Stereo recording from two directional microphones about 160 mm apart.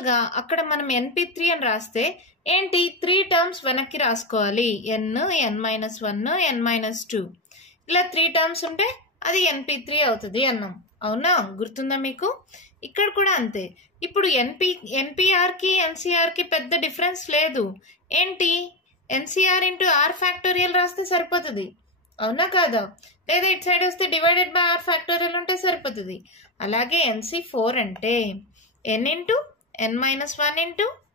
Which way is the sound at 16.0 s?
45° left (ahead or behind).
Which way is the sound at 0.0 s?
50° left (ahead or behind).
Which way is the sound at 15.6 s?
45° left (ahead or behind).